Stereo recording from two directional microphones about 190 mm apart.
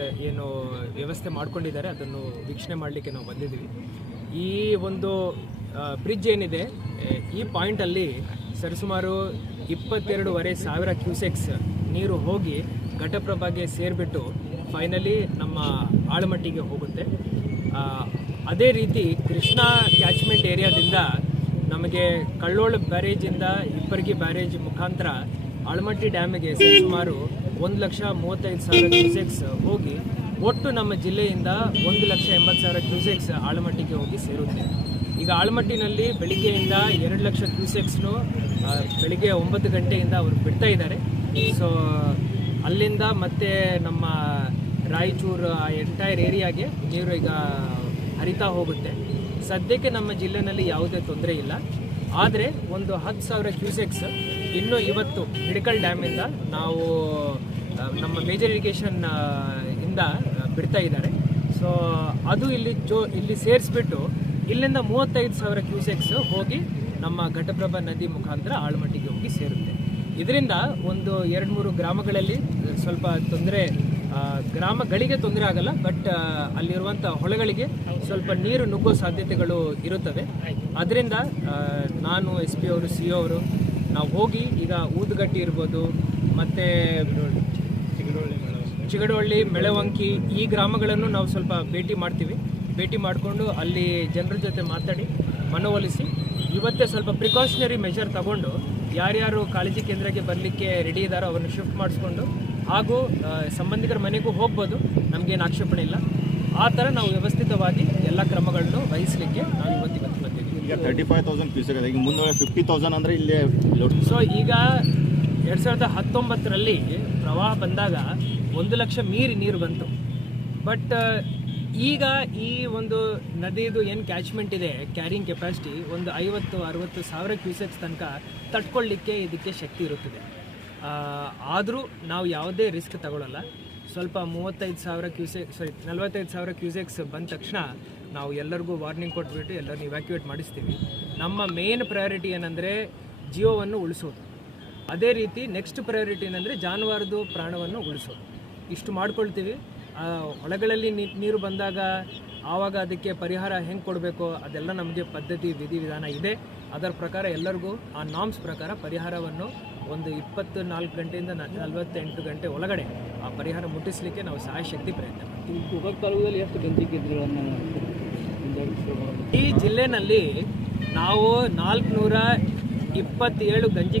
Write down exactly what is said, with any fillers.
ಏನು ವ್ಯವಸ್ಥೆ ಮಾಡ್ಕೊಂಡಿದ್ದಾರೆ ಅದನ್ನು ವೀಕ್ಷಣೆ ಮಾಡಲಿಕ್ಕೆ ನಾವು ಬಂದಿದ್ದೀವಿ. ಈ ಒಂದು ಬ್ರಿಡ್ಜ್ ಏನಿದೆ ಈ ಪಾಯಿಂಟಲ್ಲಿ ಸರಿಸುಮಾರು ಇಪ್ಪತ್ತೆರಡೂವರೆ ಸಾವಿರ ಕ್ಯೂಸೆಕ್ಸ್ ನೀರು ಹೋಗಿ ಘಟಪ್ರಭಾಗೆ ಸೇರಿಬಿಟ್ಟು ಫೈನಲಿ ನಮ್ಮ ಆಳಮಟ್ಟಿಗೆ ಹೋಗುತ್ತೆ. ಅದೇ ರೀತಿ ಕೃಷ್ಣಾ ಕ್ಯಾಚ್ಮೆಂಟ್ ಏರಿಯಾದಿಂದ ನಮಗೆ ಕಳ್ಳೋಳ ಬ್ಯಾರೇಜಿಂದ ಇಪ್ಪರ್ಗಿ ಬ್ಯಾರೇಜ್ ಮುಖಾಂತರ ಆಳಮಟ್ಟಿ ಡ್ಯಾಮಿಗೆ ಸುಮಾರು ಒಂದು ಲಕ್ಷ ಮೂವತ್ತೈದು ಸಾವಿರ ಕ್ಯೂಸೆಕ್ಸ್ ಹೋಗಿ ಒಟ್ಟು ನಮ್ಮ ಜಿಲ್ಲೆಯಿಂದ ಒಂದು ಲಕ್ಷ ಎಂಬತ್ತು ಸಾವಿರ ಕ್ಯೂಸೆಕ್ಸ್ ಆಳಮಟ್ಟಿಗೆ ಹೋಗಿ ಸೇರುತ್ತೆ. ಈಗ ಆಳಮಟ್ಟಿನಲ್ಲಿ ಬೆಳಿಗ್ಗೆಯಿಂದ ಎರಡು ಲಕ್ಷ ಕ್ಯೂಸೆಕ್ಸ್ನು ಬೆಳಿಗ್ಗೆ ಒಂಬತ್ತು ಗಂಟೆಯಿಂದ ಅವರು ಬಿಡ್ತಾ ಇದ್ದಾರೆ. ಸೊ ಅಲ್ಲಿಂದ ಮತ್ತೆ ನಮ್ಮ ರಾಯಚೂರು ಆ ಎಂಟೈರ್ ಏರಿಯಾಗೆ ನೀರು ಈಗ ಹರಿತಾ ಹೋಗುತ್ತೆ. ಸದ್ಯಕ್ಕೆ ನಮ್ಮ ಜಿಲ್ಲೆಯಲ್ಲಿ ಯಾವುದೇ ತೊಂದರೆ ಇಲ್ಲ. ಆದರೆ ಒಂದು ಹತ್ತು ಸಾವಿರ ಕ್ಯೂಸೆಕ್ಸ್ ಇನ್ನೂ ಇವತ್ತು ಹಿಡಕಲ್ ಡ್ಯಾಮಿಂದ ನಾವು ನಮ್ಮ ಮೇಜರ್ ಇರಿಗೇಷನ್ ಇಂದ ಬಿಡ್ತಾ ಇದ್ದಾರೆ. ಸೊ ಅದು ಇಲ್ಲಿ ಜೋ ಇಲ್ಲಿ ಸೇರಿಸ್ಬಿಟ್ಟು ಇಲ್ಲಿಂದ ಮೂವತ್ತೈದು ಸಾವಿರ ಕ್ಯೂಸೆಕ್ಸ್ ಹೋಗಿ ನಮ್ಮ ಘಟಪ್ರಭಾ ನದಿ ಮುಖಾಂತರ ಆಳಮಟ್ಟಿಗೆ ಹೋಗಿ ಸೇರುತ್ತೆ. ಇದರಿಂದ ಒಂದು ಎರಡು ಮೂರು ಗ್ರಾಮಗಳಲ್ಲಿ ಸ್ವಲ್ಪ ತೊಂದರೆ, ಗ್ರಾಮಗಳಿಗೆ ತೊಂದರೆ ಆಗಲ್ಲ, ಬಟ್ ಅಲ್ಲಿರುವಂಥ ಹೊಳೆಗಳಿಗೆ ಸ್ವಲ್ಪ ನೀರು ನುಗ್ಗೋ ಸಾಧ್ಯತೆಗಳು ಇರುತ್ತವೆ. ಅದರಿಂದ ನಾನು ಎಸ್ ಪಿ ಅವರು ಸಿ ಅವರು ನಾವು ಹೋಗಿ ಈಗ ಊದುಗಟ್ಟಿ ಇರ್ಬೋದು, ಮತ್ತು ಚಿಗಡೊಳ್ಳಿ, ಮೆಳವಂಕಿ ಈ ಗ್ರಾಮಗಳನ್ನು ನಾವು ಸ್ವಲ್ಪ ಭೇಟಿ ಮಾಡ್ತೀವಿ. ಭೇಟಿ ಮಾಡಿಕೊಂಡು ಅಲ್ಲಿ ಜನರ ಜೊತೆ ಮಾತಾಡಿ ಮನವೊಲಿಸಿ ಇವತ್ತೇ ಸ್ವಲ್ಪ ಪ್ರಿಕಾಷನರಿ ಮೆಷರ್ ತಗೊಂಡು ಯಾರ್ಯಾರು ಕಾಳಜಿ ಕೇಂದ್ರಕ್ಕೆ ಬರಲಿಕ್ಕೆ ರೆಡಿ ಇದ್ದಾರೋ ಅವನ್ನ ಶಿಫ್ಟ್ ಮಾಡಿಸ್ಕೊಂಡು ಹಾಗೂ ಸಂಬಂಧಿಕರ ಮನೆಗೂ ಹೋಗ್ಬೋದು, ನಮಗೇನು ಆಕ್ಷೇಪಣೆ ಇಲ್ಲ. ಆ ಥರ ನಾವು ವ್ಯವಸ್ಥಿತವಾಗಿ ಎಲ್ಲ ಕ್ರಮಗಳನ್ನು ವಹಿಸಲಿಕ್ಕೆ ನಾವು ಇವತ್ತು ಇವತ್ತು ಬಂದಿದ್ದೀವಿ. ಈಗ ತರ್ಟಿ ಫೈವ್ ತೌಸಂಡ್ ಕ್ಯೂಸೆಕ್ ಈಗ ಮುನ್ನೂರ ಫಿಫ್ಟಿ ತೌಸಂಡ್ ಅಂದರೆ ಇಲ್ಲೇ. ಸೊ ಈಗ ಎರಡು ಸಾವಿರದ ಹತ್ತೊಂಬತ್ತರಲ್ಲಿ ಪ್ರವಾಹ ಬಂದಾಗ ಒಂದು ಲಕ್ಷ ಮೀರಿ ನೀರು ಬಂತು. ಬಟ್ ಈಗ ಈ ಒಂದು ನದಿದು ಏನು ಕ್ಯಾಚ್ಮೆಂಟ್ ಇದೆ, ಕ್ಯಾರಿಂಗ್ ಕೆಪಾಸಿಟಿ ಒಂದು ಐವತ್ತು ಅರುವತ್ತು ಸಾವಿರ ಕ್ಯೂಸೆಕ್ಸ್ ತನಕ ತಟ್ಕೊಳ್ಳಿಕ್ಕೆ ಇದಕ್ಕೆ ಶಕ್ತಿ ಇರುತ್ತದೆ. ಆದರೂ ನಾವು ಯಾವುದೇ ರಿಸ್ಕ್ ತಗೊಳ್ಳಲ್ಲ. ಸ್ವಲ್ಪ ಮೂವತ್ತೈದು ಸಾವಿರ ಕ್ಯೂಸೆಕ್ ಸಾರಿ ನಲ್ವತ್ತೈದು ಸಾವಿರ ಕ್ಯೂಸೆಕ್ಸ್ ಬಂದ ತಕ್ಷಣ ನಾವು ಎಲ್ಲರಿಗೂ ವಾರ್ನಿಂಗ್ ಕೊಟ್ಬಿಟ್ಟು ಎಲ್ಲರನ್ನ ಇವ್ಯಾಕ್ಯುವೇಟ್ ಮಾಡಿಸ್ತೀವಿ. ನಮ್ಮ ಮೇನ್ ಪ್ರಯಾರಿಟಿ ಏನಂದರೆ ಜೀವವನ್ನು ಉಳಿಸೋದು. ಅದೇ ರೀತಿ ನೆಕ್ಸ್ಟ್ ಪ್ರಯಾರಿಟಿ ಏನಂದರೆ ಜಾನುವಾರದು ಪ್ರಾಣವನ್ನು ಉಳಿಸೋದು. ಇಷ್ಟು ಮಾಡ್ಕೊಳ್ತೀವಿ. ಹೊಳೆಗಳಲ್ಲಿ ನೀರು ಬಂದಾಗ ಆವಾಗ ಅದಕ್ಕೆ ಪರಿಹಾರ ಹೆಂಗೆ ಕೊಡಬೇಕು ಅದೆಲ್ಲ ನಮಗೆ ಪದ್ಧತಿ ವಿಧಿವಿಧಾನ ಇದೆ. ಅದರ ಪ್ರಕಾರ ಎಲ್ಲರಿಗೂ ಆ ನಾಮ್ಸ್ ಪ್ರಕಾರ ಪರಿಹಾರವನ್ನು ಒಂದು ಇಪ್ಪತ್ತು ನಾಲ್ಕು ಗಂಟೆಯಿಂದ ನಲವತ್ತೆಂಟು ಗಂಟೆ ಒಳಗಡೆ ಆ ಪರಿಹಾರ ಮುಟ್ಟಿಸಲಿಕ್ಕೆ ನಾವು ಸಹಾಯಶಕ್ತಿ ಪ್ರಯತ್ನ ಮಾಡ್ತೀವಿ. ಕುಬಕ್ ತಾಲೂಕಲ್ಲಿ ಎಷ್ಟು ಗಂಜಿ ಕೇಂದ್ರಗಳನ್ನು ಈ ಜಿಲ್ಲೆಯಲ್ಲಿ ನಾವು ನಾಲ್ಕುನೂರ ಇಪ್ಪತ್ತೇಳು ಗಂಜಿ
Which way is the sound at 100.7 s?
25° right (ahead or behind).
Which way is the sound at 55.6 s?
20° right (ahead or behind).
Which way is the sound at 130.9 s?
20° right (ahead or behind).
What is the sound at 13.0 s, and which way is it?
Speech, 25° right (ahead or behind).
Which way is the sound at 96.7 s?
20° right (ahead or behind).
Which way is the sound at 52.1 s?
25° right (ahead or behind).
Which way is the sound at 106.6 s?
20° right (ahead or behind).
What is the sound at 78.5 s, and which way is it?
Speech, 20° right (ahead or behind).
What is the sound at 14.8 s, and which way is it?
Speech, 25° right (ahead or behind).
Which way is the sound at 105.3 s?
20° right (ahead or behind).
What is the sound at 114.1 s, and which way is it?
Speech, 20° right (ahead or behind).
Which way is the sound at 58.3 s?
20° right (ahead or behind).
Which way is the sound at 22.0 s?
25° right (ahead or behind).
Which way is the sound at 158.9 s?
20° right (ahead or behind).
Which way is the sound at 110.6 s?
45° left (ahead or behind).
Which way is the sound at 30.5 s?
20° right (ahead or behind).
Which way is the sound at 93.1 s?
20° right (ahead or behind).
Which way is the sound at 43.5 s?
20° right (ahead or behind).